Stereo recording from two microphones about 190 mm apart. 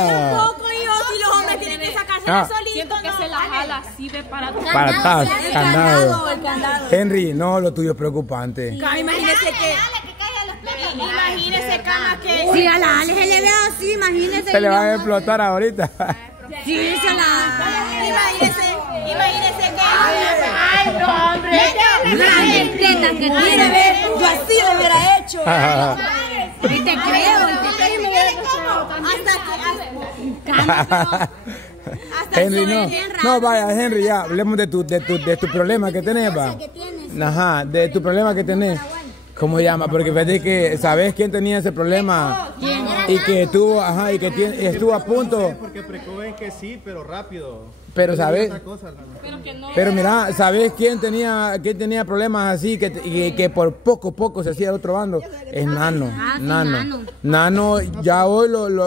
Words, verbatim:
Tampoco yo, si los hombres tienen que sacarse ah. solitos. Siento que no, se la jala así de para atrás. Para atrás, el candado. El candado. Henry, no, lo tuyo es preocupante. Sí. Imagínese que... Imagínese, Cama, que... Si a la Ale se le ve así, imagínese. Se le va a explotar ahorita. Sí, se la... Imagínese, imagínese que... Ay, no, hombre. Las que tiene ver, yo así lo hubiera hecho. Y te creo, y te creo. Hasta que... Hasta Henry, no. No, vaya, Henry, ya, hablemos de tu, de tu, de tu problema que tenés, va. Ajá, de tu problema que tenés. ¿Cómo se llama? Porque fíjate que, ¿sabes quién tenía ese problema? ¿Quién? Y que tuvo, ajá, y que tiene, estuvo a punto. Porque precoven que sí, pero rápido. Pero, ¿sabes? Pero, que no. Pero mira, ¿sabes quién tenía, quién tenía problemas así? Que, que, que por poco a poco se hacía el otro bando. Es Nano. Nano. Nano ya hoy lo... lo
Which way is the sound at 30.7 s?
15° left (ahead or behind).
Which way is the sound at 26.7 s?
55° right (ahead or behind).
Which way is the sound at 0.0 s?
35° left (ahead or behind).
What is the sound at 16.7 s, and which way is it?
A woman's voice, 55° right (ahead or behind).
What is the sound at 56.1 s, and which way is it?
Speech, 60° right (ahead or behind).